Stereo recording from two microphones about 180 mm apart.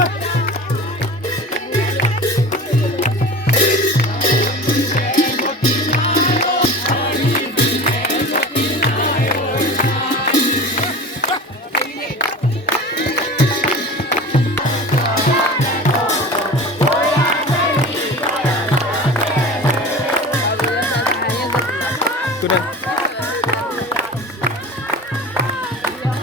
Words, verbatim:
그래.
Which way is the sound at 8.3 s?
60° left (ahead or behind).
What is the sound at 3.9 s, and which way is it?
Music, 50° left (ahead or behind).